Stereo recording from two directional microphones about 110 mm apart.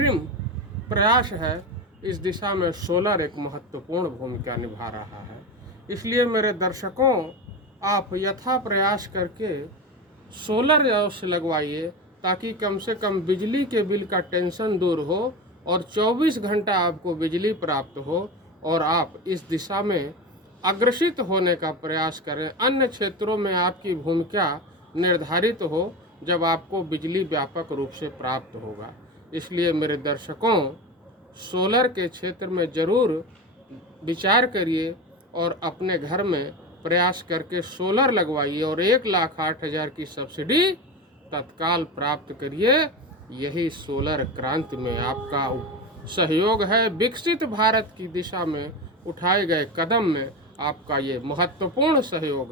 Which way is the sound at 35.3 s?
45° right (ahead or behind).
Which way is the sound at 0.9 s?
40° right (ahead or behind).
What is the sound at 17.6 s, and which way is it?
Speech, 30° right (ahead or behind).